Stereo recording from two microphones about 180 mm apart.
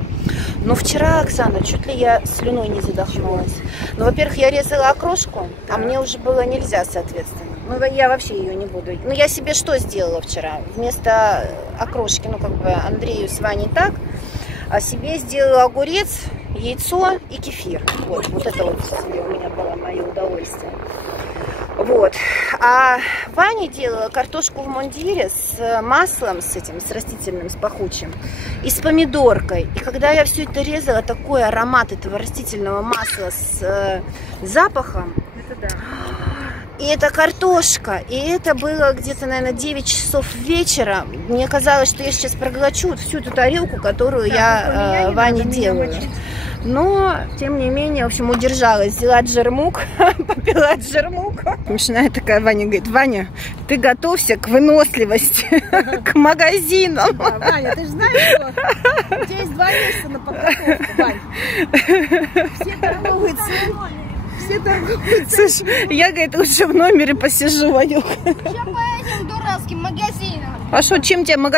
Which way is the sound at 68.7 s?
5° right (ahead or behind).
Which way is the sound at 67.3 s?
30° left (ahead or behind).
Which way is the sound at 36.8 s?
Centre (ahead or behind).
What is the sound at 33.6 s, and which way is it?
Speech, centre (ahead or behind).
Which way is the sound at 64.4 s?
70° right (ahead or behind).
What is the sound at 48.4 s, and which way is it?
Speech, centre (ahead or behind).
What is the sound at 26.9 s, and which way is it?
Speech, 5° left (ahead or behind).